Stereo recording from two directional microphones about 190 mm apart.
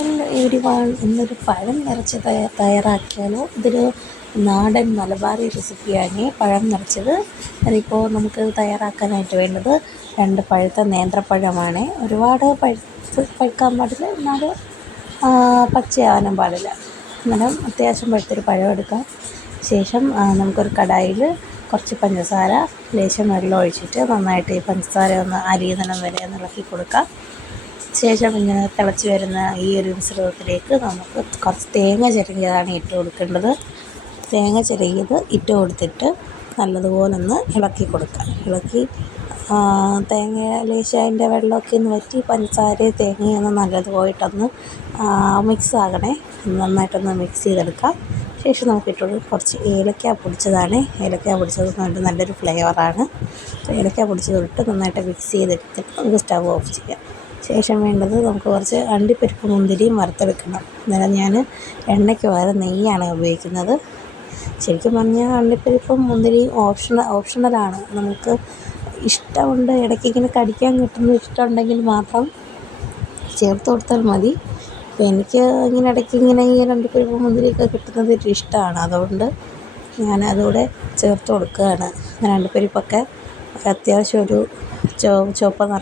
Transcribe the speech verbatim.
Everyone, ഇന്നൊരു പഴം നിറച്ച് തയ്യാറാക്കിയാലോ. ഇതൊരു നാടൻ മലബാറി റെസിപ്പിയാണ് പഴം നിറച്ചത്. അതിപ്പോൾ നമുക്ക് തയ്യാറാക്കാനായിട്ട് വേണ്ടത് രണ്ട് പഴുത്ത നേന്ത്രപ്പഴമാണ്. ഒരുപാട് പഴുത്ത് പഴുക്കാൻ പാടില്ല, എന്നാൽ പച്ചയാവാനും പാടില്ല. അന്നേരം അത്യാവശ്യം പഴുത്തൊരു പഴം എടുക്കാം. ശേഷം നമുക്കൊരു കടായിൽ കുറച്ച് പഞ്ചസാര, ലേശം വെള്ളം ഒഴിച്ചിട്ട് നന്നായിട്ട് ഈ പഞ്ചസാര ഒന്ന് അലിയുന്നിടം വരെ ഒന്ന് ഇളക്കി കൊടുക്കാം. ശേഷം ഇങ്ങനെ തിളച്ച് വരുന്ന ഈ ഒരു മിശ്രിതത്തിലേക്ക് നമുക്ക് കുറച്ച് തേങ്ങ ചിരകിയതാണ് ഇട്ട് കൊടുക്കേണ്ടത്. തേങ്ങ ചിരകിയത് ഇട്ട് കൊടുത്തിട്ട് നല്ലതുപോലെ ഒന്ന് ഇളക്കി കൊടുക്കാം. ഇളക്കി തേങ്ങ ലേശം അതിൻ്റെ വെള്ളമൊക്കെ ഒന്ന് വറ്റി പഞ്ചസാരയും തേങ്ങയൊന്ന് നല്ലതുപോയിട്ടൊന്ന് മിക്സ് ആകണേ. നന്നായിട്ടൊന്ന് മിക്സ് ചെയ്തെടുക്കാം. ശേഷം നമുക്കിട്ടൊരു കുറച്ച് ഏലക്ക പൊടിച്ചതാണ്. ഏലക്ക പൊടിച്ചത് നല്ല നല്ലൊരു ഫ്ലേവറാണ്. ഏലക്ക പൊടിച്ചതിട്ട് നന്നായിട്ട് മിക്സ് ചെയ്തെടുത്തിട്ട് നമുക്ക് സ്റ്റവ് ഓഫ് ചെയ്യാം. ശേഷം വേണ്ടത് നമുക്ക് കുറച്ച് അണ്ടിപ്പരിപ്പ് മുന്തിരിയും വറുത്തെടുക്കണം. അന്നേരം ഞാൻ എണ്ണയ്ക്ക് പകരം നെയ്യാണ് ഉപയോഗിക്കുന്നത്. ശരിക്കും പറഞ്ഞാൽ അണ്ടിപ്പരിപ്പും മുന്തിരിയും ഓപ്ഷണൽ ഓപ്ഷണലാണ്. നമുക്ക് ഇഷ്ടമുണ്ട്, ഇടയ്ക്ക് ഇങ്ങനെ കടിക്കാൻ കിട്ടുന്ന ഇഷ്ടമുണ്ടെങ്കിൽ മാത്രം ചേർത്ത് കൊടുത്താൽ മതി. അപ്പോൾ എനിക്ക് ഇങ്ങനെ ഇടയ്ക്ക് ഇങ്ങനെ ഈ അണ്ടിപ്പരിപ്പും മുന്തിരിയൊക്കെ കിട്ടുന്നത് ഇഷ്ടമാണ്. അതുകൊണ്ട് ഞാൻ അതുകൂടെ ചേർത്ത് കൊടുക്കുകയാണ്. അണ്ടിപ്പരിപ്പൊക്കെ അത്യാവശ്യം ഒരു ചോ ചുവപ്പ് നിറം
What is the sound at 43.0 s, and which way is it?
Speech, 25° left (ahead or behind).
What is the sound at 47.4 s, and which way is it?
Speech, 20° left (ahead or behind).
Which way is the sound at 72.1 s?
20° left (ahead or behind).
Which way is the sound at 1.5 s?
20° left (ahead or behind).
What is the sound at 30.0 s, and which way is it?
Speech, 10° left (ahead or behind).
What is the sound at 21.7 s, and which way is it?
Speech, 10° left (ahead or behind).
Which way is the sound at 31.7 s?
20° left (ahead or behind).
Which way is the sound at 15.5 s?
10° left (ahead or behind).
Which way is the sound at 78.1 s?
15° left (ahead or behind).